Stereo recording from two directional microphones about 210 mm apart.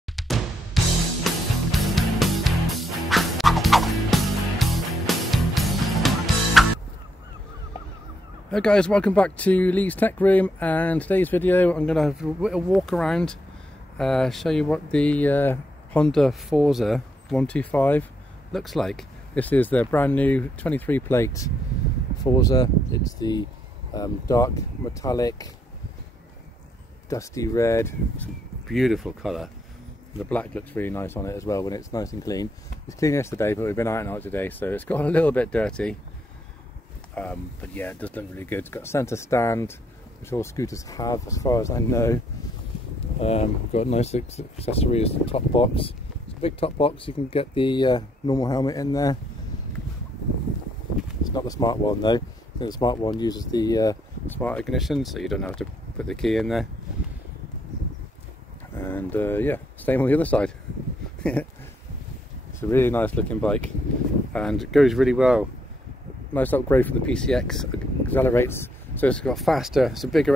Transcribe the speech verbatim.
Hey guys, welcome back to Lee's Tech Room, and today's video I'm going to have a walk around, uh, show you what the uh, Honda Forza one twenty-five looks like. This is the brand new twenty-three plate Forza. It's the um, dark metallic dusty red. It's a beautiful colour. The black looks really nice on it as well when it's nice and clean. It's clean yesterday, but we've been out and out today, so it's got a little bit dirty. Um, but yeah, it does look really good. It's got a centre stand, which all scooters have as far as I know. Um, we've got nice accessories, the top box. It's a big top box, you can get the uh, normal helmet in there. It's not the smart one though. I think the smart one uses the uh, smart ignition, so you don't have to put the key in there. And uh, yeah, same on the other side. It's a really nice looking bike and it goes really well. Nice upgrade for the P C X, accelerates, so it's got faster, it's a bigger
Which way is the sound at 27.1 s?
15° left (ahead or behind).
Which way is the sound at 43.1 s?
30° left (ahead or behind).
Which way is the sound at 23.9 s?
15° left (ahead or behind).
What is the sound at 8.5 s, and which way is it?
Speech, 5° left (ahead or behind).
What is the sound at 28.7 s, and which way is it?
Speech, centre (ahead or behind).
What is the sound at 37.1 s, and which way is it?
Speech, 5° left (ahead or behind).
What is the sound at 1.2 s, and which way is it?
Music, centre (ahead or behind).